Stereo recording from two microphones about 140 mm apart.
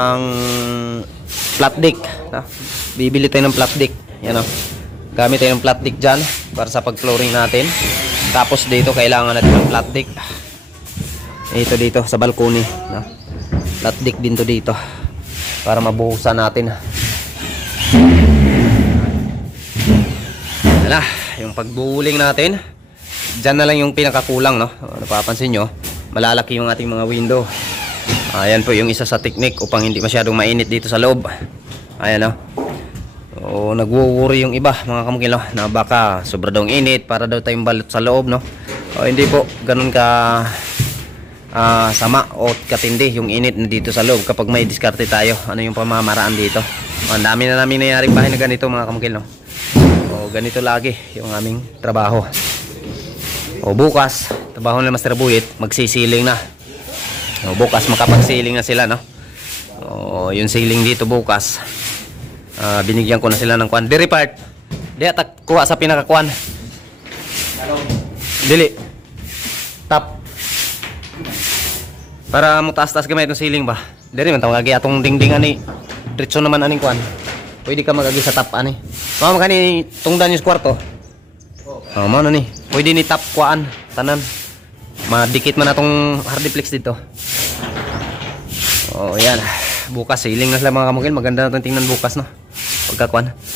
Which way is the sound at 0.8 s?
20° right (ahead or behind).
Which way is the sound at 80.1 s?
5° left (ahead or behind).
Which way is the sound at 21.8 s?
Centre (ahead or behind).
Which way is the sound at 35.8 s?
15° right (ahead or behind).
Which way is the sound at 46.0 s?
5° right (ahead or behind).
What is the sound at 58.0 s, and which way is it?
A man's voice, 5° right (ahead or behind).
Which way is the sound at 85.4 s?
Centre (ahead or behind).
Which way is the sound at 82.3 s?
Centre (ahead or behind).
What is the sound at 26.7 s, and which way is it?
Speech, 25° left (ahead or behind).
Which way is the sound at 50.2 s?
5° right (ahead or behind).